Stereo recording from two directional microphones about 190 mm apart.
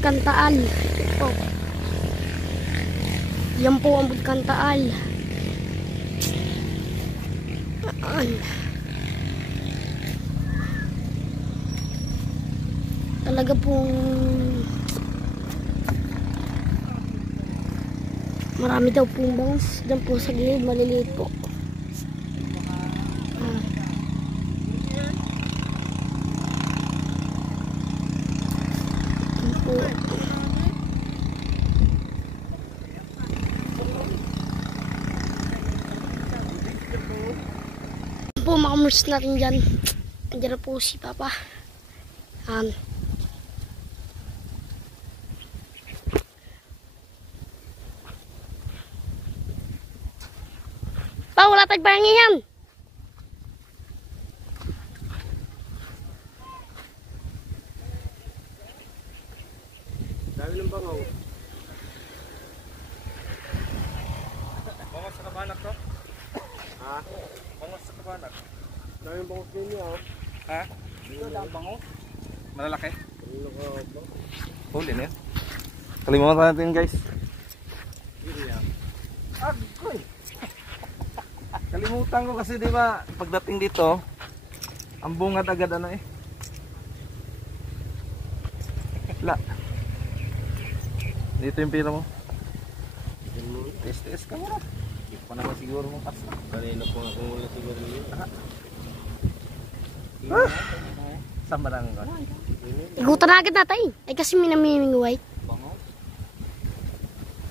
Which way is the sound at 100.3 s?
Centre (ahead or behind).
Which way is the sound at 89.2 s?
5° left (ahead or behind).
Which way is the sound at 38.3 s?
Centre (ahead or behind).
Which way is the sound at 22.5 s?
35° right (ahead or behind).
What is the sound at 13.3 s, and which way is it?
Speech, centre (ahead or behind).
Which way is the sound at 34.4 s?
15° left (ahead or behind).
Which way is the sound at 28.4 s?
Centre (ahead or behind).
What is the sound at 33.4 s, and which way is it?
Vehicle, 35° left (ahead or behind).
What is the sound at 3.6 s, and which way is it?
Speech, 5° right (ahead or behind).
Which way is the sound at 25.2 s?
25° right (ahead or behind).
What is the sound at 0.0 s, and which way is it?
Speech, 5° right (ahead or behind).